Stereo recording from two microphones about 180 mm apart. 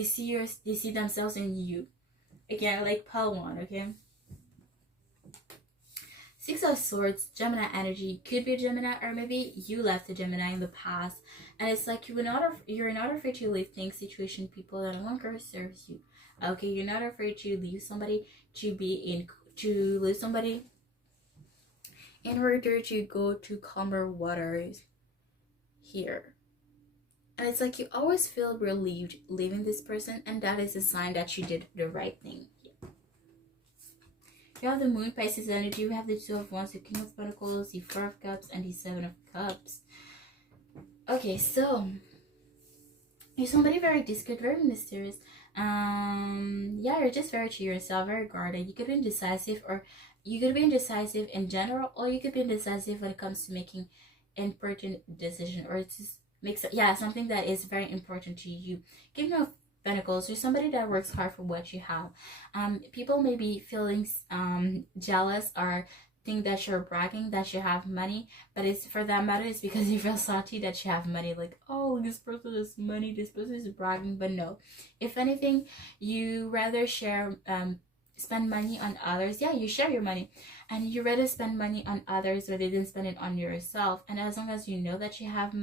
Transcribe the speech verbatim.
They see yours, they see themselves in you. Okay, I like pile one, okay? Six of Swords, Gemini energy. Could be a Gemini, or maybe you left a Gemini in the past, and it's like you were not, you're not afraid to leave things, situation, people that no longer serves you. Okay, you're not afraid to leave somebody, to be in, to leave somebody in order to go to calmer waters here. And it's like you always feel relieved leaving this person, and that is a sign that you did the right thing. You have the Moon, Pisces energy. We have the Two of Wands, the King of Pentacles, the Four of Cups, and the Seven of Cups. Okay, so you're somebody very discreet, very mysterious. Um, yeah, you're just very to yourself, very guarded. You could be indecisive, or you could be indecisive in general, or you could be indecisive when it comes to making important decision, or it's just makes yeah something that is very important to you. King of Pentacles, you're somebody that works hard for what you have. Um, people may be feeling um jealous or think that you're bragging that you have money, but it's for that matter it's because you feel salty that you have money. Like, oh, this person has money, this person is bragging. But no, if anything, you rather share um spend money on others. Yeah, you share your money, and you rather spend money on others rather than spend it on yourself. And as long as you know that you have money,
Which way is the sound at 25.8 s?
65° left (ahead or behind).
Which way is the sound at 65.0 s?
60° left (ahead or behind).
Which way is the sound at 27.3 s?
65° left (ahead or behind).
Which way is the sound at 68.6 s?
60° left (ahead or behind).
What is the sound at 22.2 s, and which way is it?
Speech, 65° left (ahead or behind).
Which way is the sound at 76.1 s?
60° left (ahead or behind).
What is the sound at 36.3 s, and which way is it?
Speech, 60° left (ahead or behind).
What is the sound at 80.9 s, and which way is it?
A woman's voice, 65° left (ahead or behind).